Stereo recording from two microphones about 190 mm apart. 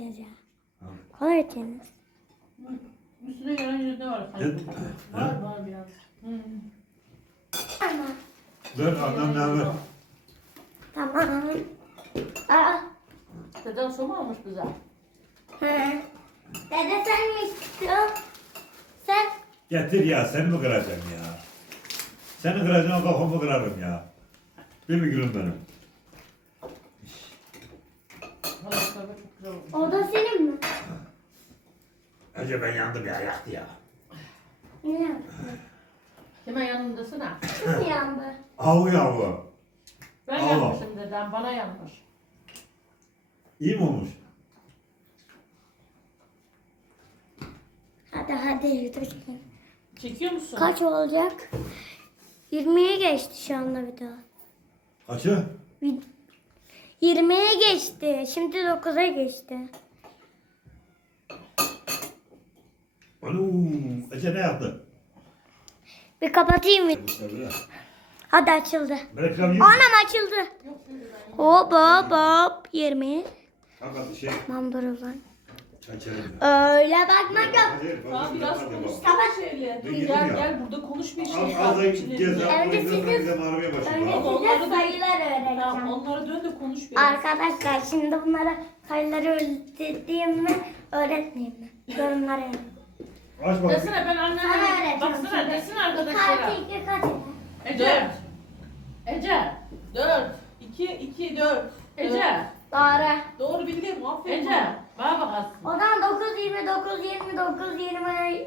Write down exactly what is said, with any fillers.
Ya. Kolay temiz. Üstüne gelen yerde var. Var var biraz. Tamam. Ver adam ne ver? Tamam. Aa. Deden su mu almış bize? He. Dede sen mi istiyorsun? Sen? Getir ya, seni mi kıracağım ya? Seni kıracağım, kafamı kırarım ya. Değil mi gülüm benim? O da senin mi? Önce ben yandım ya, yaktı ya. Ne yaktı? Kime yanındasın ha? Kim yandı? Avu yavu. Ben Allah. Yanmışım dedem, bana yanmış. İyi mi olmuş? Hadi hadi video çekin. Çekiyor musun? Kaç olacak? yirmiye geçti şu anda video. Kaçı? yirmiye geçti. Şimdi dokuza geçti. Alo, Ece ne yaptı? Bir kapatayım mı? Hadi açıldı. Anam açıldı. Hop hop hop. yirmi. Şey. Mamdur ulan. Öyle bakma yok. Tamam biraz konuş. Kapat şöyle. Gel gel burada konuş bir şey. Önce size önce size sayılar öğreteceğim. Tamam onlara dön de konuş biraz. Arkadaşlar şimdi bunlara sayıları öğreteyim mi? Öğretmeyeyim mi? Yorumlara yazın. Desene ben anneme. Baksana desin arkadaşlara. Kaç iki kaç? Ece. Ece. Dört. İki iki dört. Ece. Doğru. Doğru bildim. Aferin. Ece. Bana bak aslında. O zaman dokuz yirmi dokuz yirmi dokuz yirmi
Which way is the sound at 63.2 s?
5° left (ahead or behind).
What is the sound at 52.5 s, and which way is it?
A woman's voice, centre (ahead or behind).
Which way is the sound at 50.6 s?
25° right (ahead or behind).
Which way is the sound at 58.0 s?
10° right (ahead or behind).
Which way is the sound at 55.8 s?
10° right (ahead or behind).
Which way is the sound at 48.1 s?
60° left (ahead or behind).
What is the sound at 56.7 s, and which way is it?
A child's voice, 10° left (ahead or behind).